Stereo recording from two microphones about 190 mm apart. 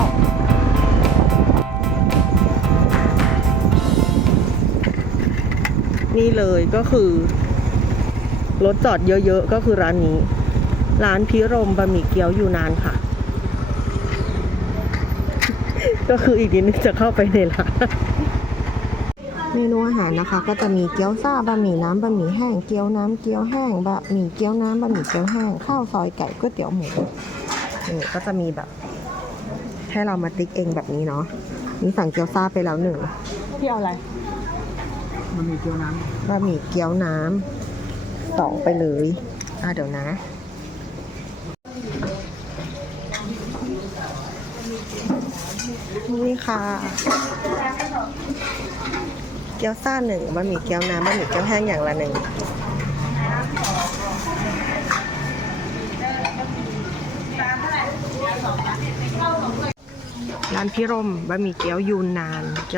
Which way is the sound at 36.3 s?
20° left (ahead or behind).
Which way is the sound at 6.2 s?
10° left (ahead or behind).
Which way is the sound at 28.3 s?
10° left (ahead or behind).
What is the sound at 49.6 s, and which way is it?
Speech, 15° right (ahead or behind).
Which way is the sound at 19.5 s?
25° left (ahead or behind).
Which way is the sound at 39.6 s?
15° left (ahead or behind).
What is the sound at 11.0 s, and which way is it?
Speech, 5° left (ahead or behind).